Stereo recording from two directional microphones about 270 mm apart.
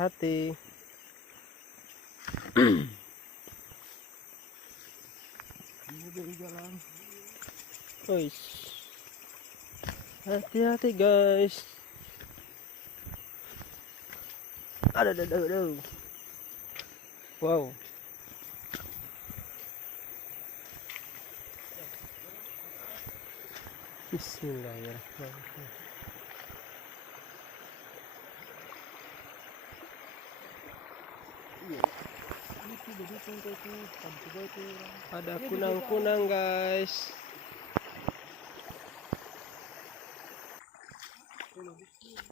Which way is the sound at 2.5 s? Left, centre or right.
Centre.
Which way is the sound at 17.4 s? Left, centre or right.
Left.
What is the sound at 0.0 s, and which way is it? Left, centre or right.
Speech, centre.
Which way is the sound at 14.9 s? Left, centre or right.
Centre.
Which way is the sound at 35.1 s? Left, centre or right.
Centre.